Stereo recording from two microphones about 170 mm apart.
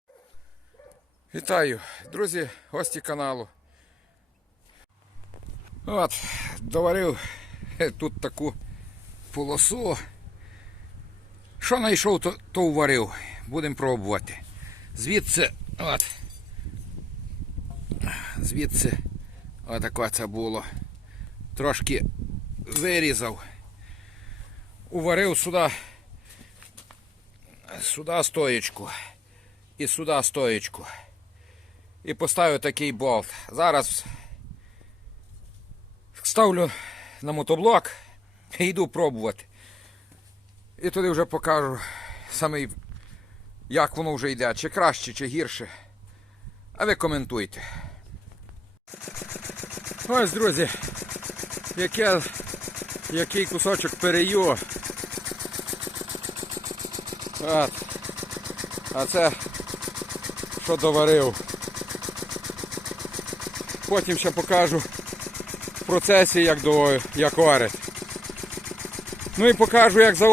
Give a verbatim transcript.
Вітаю, друзі, гості каналу. От, доварив тут таку полосу. Що знайшов, то, то уварив. Будемо пробувати. Звідси, от, звідси, отаке це було. Трошки вирізав. Уварив сюди, сюди стоєчку. І сюди стоєчку. І поставив такий болт. Зараз ставлю на мотоблок і йду пробувати. І тоді вже покажу саме, як воно вже йде. Чи краще, чи гірше. А ви коментуйте. Ось, друзі, яке, який кусочок перею. От. А це, що доварив. Потім ще покажу в процесі, як, до, як варить. Ну і покажу, як заводить.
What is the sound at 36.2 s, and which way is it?
Speech, centre (ahead or behind).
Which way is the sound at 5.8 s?
Centre (ahead or behind).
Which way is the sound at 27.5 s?
Centre (ahead or behind).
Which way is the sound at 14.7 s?
20° right (ahead or behind).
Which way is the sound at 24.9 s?
Centre (ahead or behind).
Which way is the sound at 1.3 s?
5° right (ahead or behind).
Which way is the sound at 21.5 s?
5° left (ahead or behind).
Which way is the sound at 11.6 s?
Centre (ahead or behind).